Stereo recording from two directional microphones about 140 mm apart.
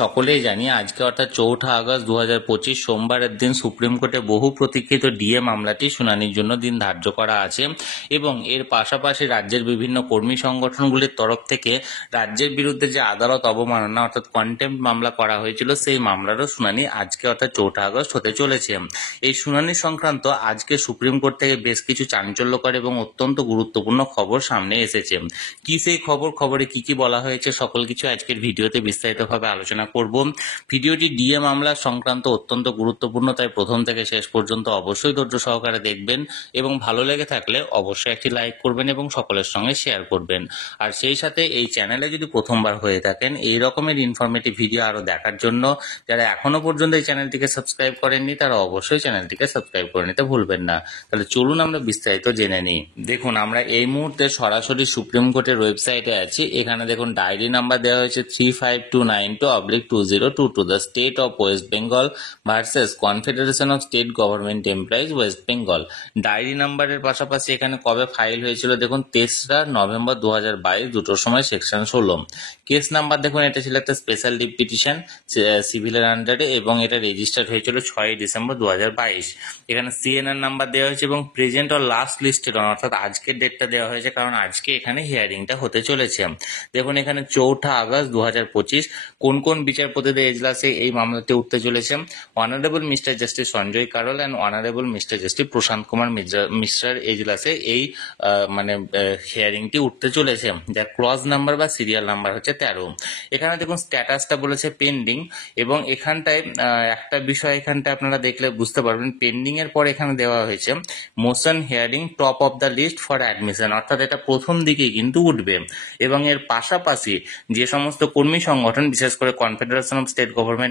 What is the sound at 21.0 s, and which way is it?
Speech, 25° left (ahead or behind).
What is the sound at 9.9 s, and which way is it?
Speech, 90° left.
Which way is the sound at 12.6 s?
35° left (ahead or behind).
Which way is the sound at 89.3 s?
35° left (ahead or behind).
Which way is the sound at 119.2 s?
15° left (ahead or behind).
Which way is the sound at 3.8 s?
35° left (ahead or behind).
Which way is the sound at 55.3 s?
40° left (ahead or behind).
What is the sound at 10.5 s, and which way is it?
Speech, 50° left (ahead or behind).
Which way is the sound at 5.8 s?
45° left (ahead or behind).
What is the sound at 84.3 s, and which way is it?
Speech, 55° left (ahead or behind).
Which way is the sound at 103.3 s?
25° left (ahead or behind).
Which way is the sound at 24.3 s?
40° left (ahead or behind).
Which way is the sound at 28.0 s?
55° left (ahead or behind).